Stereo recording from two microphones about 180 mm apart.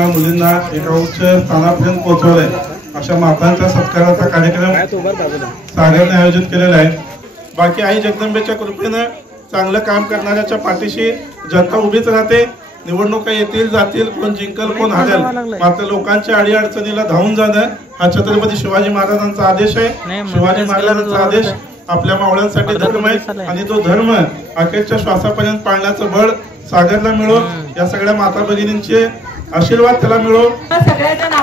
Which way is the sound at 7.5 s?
5° right (ahead or behind).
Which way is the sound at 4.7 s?
50° left (ahead or behind).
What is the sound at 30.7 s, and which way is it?
Speech, 15° left (ahead or behind).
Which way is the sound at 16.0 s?
5° right (ahead or behind).